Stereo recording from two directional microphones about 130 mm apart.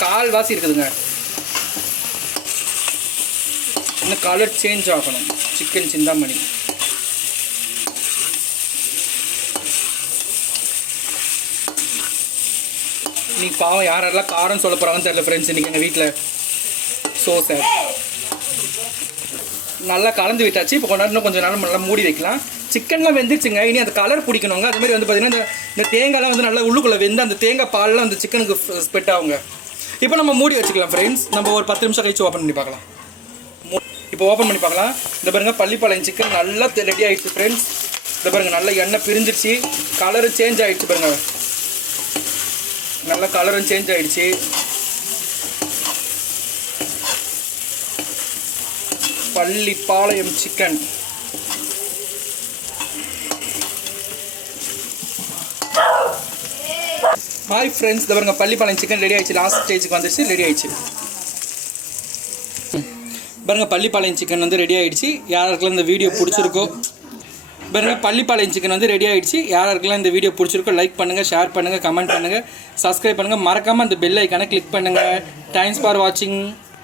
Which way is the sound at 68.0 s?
50° right (ahead or behind).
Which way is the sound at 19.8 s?
90° right.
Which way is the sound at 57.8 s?
90° right.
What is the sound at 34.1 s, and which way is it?
Speech, 55° right (ahead or behind).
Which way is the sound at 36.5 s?
90° right.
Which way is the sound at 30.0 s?
65° right (ahead or behind).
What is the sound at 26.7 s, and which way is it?
Speech, 80° right.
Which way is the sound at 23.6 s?
90° right.